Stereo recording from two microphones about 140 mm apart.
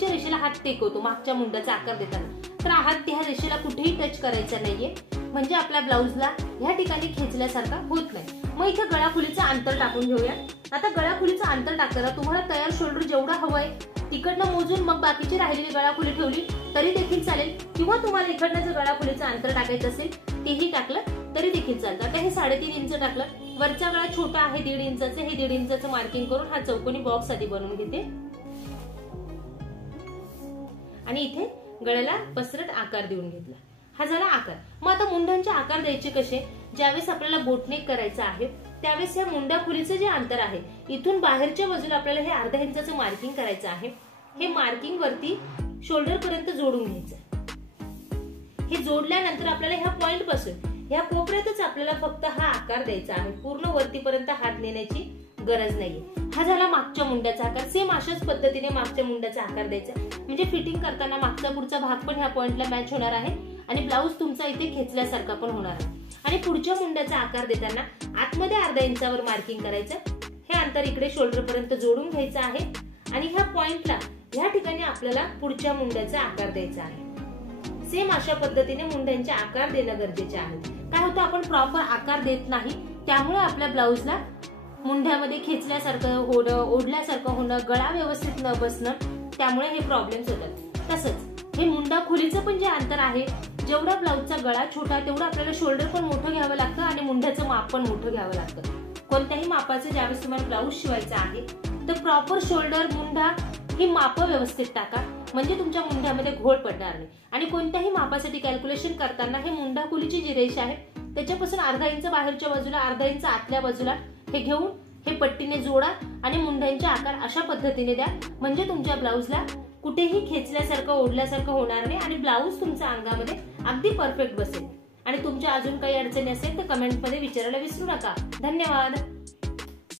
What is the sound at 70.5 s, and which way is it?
Music, 55° left (ahead or behind).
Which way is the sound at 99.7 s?
45° left (ahead or behind).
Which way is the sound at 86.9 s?
35° left (ahead or behind).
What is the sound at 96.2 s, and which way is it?
A woman's voice, 30° left (ahead or behind).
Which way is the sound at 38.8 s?
55° left (ahead or behind).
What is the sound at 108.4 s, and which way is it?
A woman's voice, 35° left (ahead or behind).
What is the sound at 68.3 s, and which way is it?
Speech, 55° left (ahead or behind).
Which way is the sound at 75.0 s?
55° left (ahead or behind).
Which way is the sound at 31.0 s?
40° left (ahead or behind).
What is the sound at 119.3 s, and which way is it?
A woman's voice, 45° left (ahead or behind).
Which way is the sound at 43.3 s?
50° left (ahead or behind).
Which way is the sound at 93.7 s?
35° left (ahead or behind).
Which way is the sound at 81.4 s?
35° left (ahead or behind).